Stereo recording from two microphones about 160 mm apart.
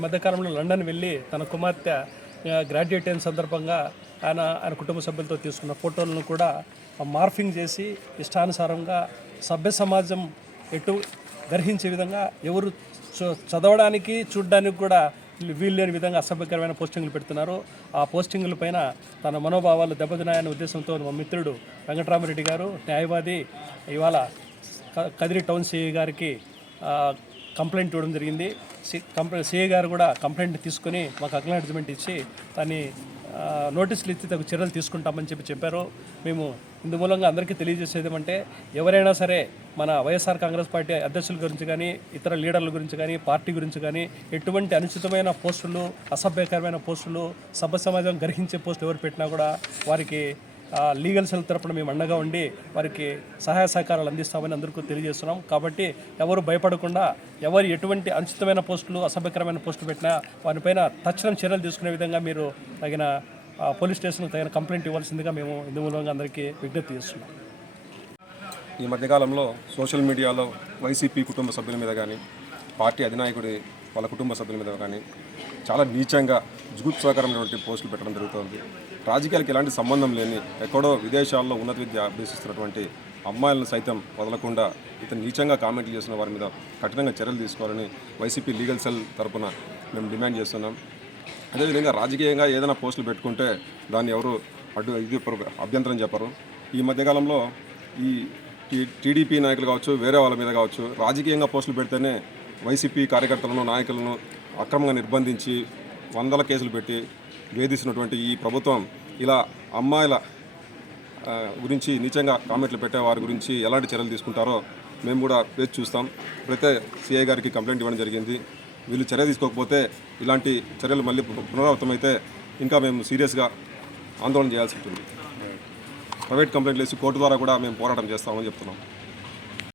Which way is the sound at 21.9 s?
5° right (ahead or behind).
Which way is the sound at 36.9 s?
5° right (ahead or behind).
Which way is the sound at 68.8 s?
30° right (ahead or behind).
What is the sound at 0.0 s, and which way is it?
A man's voice, 10° right (ahead or behind).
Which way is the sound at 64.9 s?
10° right (ahead or behind).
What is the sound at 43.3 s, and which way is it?
A man's voice, 5° right (ahead or behind).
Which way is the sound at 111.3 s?
40° right (ahead or behind).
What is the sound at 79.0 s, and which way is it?
Speech, 35° right (ahead or behind).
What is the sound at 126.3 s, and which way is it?
A man's voice, 40° right (ahead or behind).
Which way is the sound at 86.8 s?
40° right (ahead or behind).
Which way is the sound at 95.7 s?
45° right (ahead or behind).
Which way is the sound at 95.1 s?
25° right (ahead or behind).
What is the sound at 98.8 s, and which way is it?
A man's voice, 40° right (ahead or behind).